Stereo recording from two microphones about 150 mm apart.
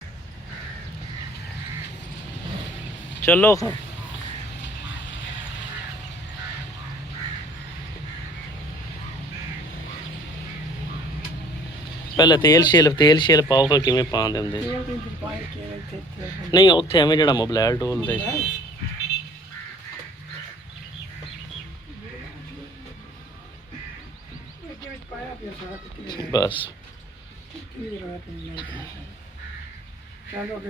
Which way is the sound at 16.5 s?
30° left (ahead or behind).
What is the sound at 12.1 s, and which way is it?
Speech, 30° left (ahead or behind).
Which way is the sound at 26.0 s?
30° left (ahead or behind).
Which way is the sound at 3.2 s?
15° left (ahead or behind).